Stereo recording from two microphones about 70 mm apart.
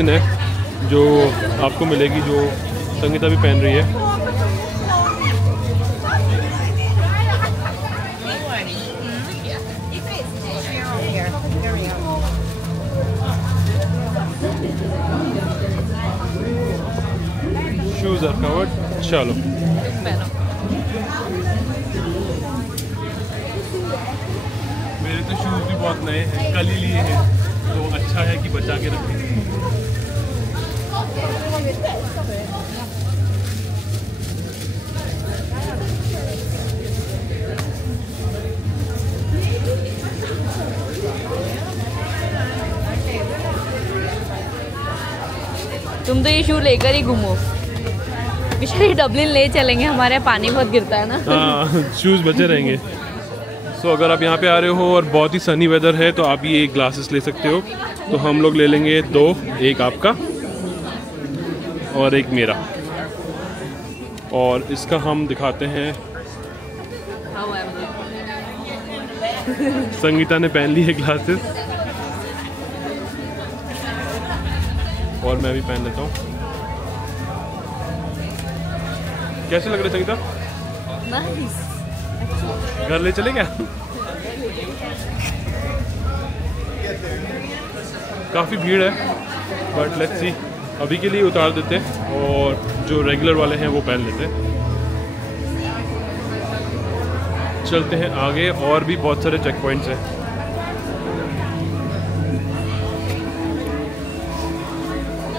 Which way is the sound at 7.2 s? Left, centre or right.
Left.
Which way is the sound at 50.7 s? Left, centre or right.
Centre.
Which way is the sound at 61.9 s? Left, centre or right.
Centre.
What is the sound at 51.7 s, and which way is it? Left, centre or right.
Speech, right.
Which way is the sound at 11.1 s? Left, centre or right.
Right.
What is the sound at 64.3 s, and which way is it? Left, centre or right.
Speech, centre.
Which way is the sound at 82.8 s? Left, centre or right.
Centre.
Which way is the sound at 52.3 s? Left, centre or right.
Right.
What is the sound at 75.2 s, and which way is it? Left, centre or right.
Speech, centre.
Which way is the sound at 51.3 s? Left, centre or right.
Right.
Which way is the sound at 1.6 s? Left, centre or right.
Centre.